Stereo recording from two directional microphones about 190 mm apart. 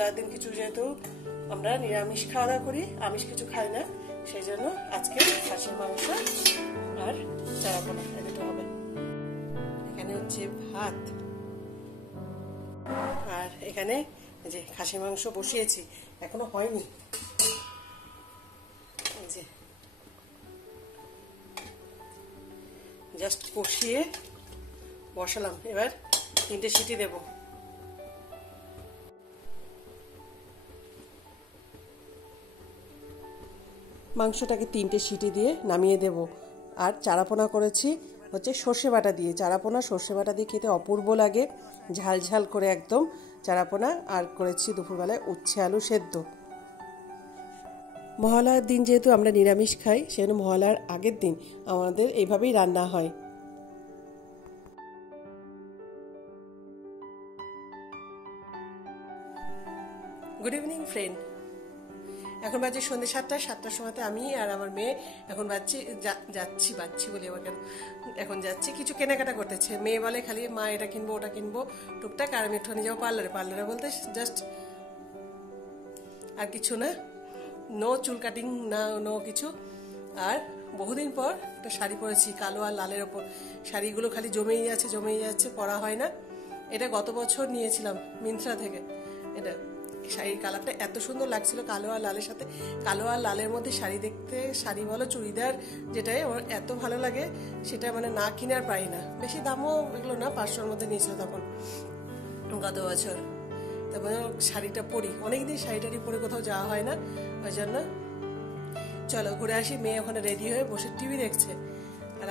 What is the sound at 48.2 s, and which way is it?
A woman's voice, 45° left (ahead or behind).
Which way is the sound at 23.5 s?
5° left (ahead or behind).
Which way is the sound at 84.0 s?
Centre (ahead or behind).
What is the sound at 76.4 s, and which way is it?
A woman's voice, centre (ahead or behind).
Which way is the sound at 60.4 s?
Centre (ahead or behind).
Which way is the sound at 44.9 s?
20° left (ahead or behind).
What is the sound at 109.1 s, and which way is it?
Speech, centre (ahead or behind).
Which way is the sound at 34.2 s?
30° left (ahead or behind).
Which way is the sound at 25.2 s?
10° left (ahead or behind).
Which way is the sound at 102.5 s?
Centre (ahead or behind).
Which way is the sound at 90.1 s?
Centre (ahead or behind).